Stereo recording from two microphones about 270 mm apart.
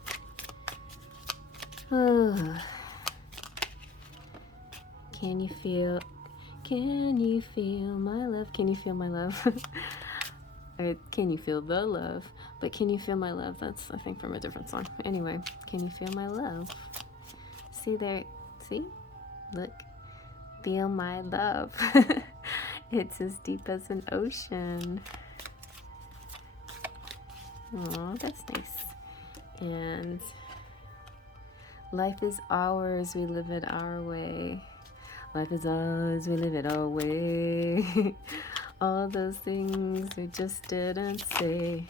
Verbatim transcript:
Oh. Can you feel, can you feel my love? Can you feel my love? Or can you feel the love? But can you feel my love? That's, I think, from a different song. Anyway, can you feel my love? See there, see? Look, feel my love. It's as deep as an ocean. Oh, that's nice. And life is ours, we live it our way. Life is ours, we live it our way. All those things we just didn't say.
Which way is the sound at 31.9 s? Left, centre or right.
Centre.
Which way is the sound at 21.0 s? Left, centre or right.
Centre.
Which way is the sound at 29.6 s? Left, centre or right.
Centre.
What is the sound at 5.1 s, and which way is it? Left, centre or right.
Speech, centre.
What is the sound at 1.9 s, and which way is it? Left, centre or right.
Speech, centre.